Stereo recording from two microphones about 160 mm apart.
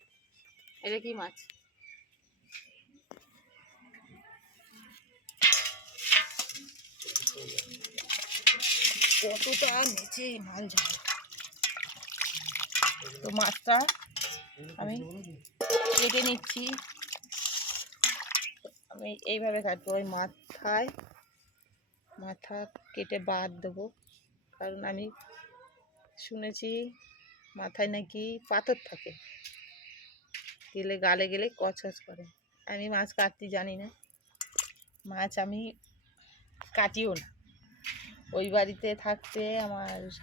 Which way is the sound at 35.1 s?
55° left (ahead or behind).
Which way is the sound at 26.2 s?
80° left.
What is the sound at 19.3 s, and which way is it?
Speech, 40° left (ahead or behind).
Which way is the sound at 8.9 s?
45° left (ahead or behind).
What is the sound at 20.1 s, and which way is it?
Speech, 55° left (ahead or behind).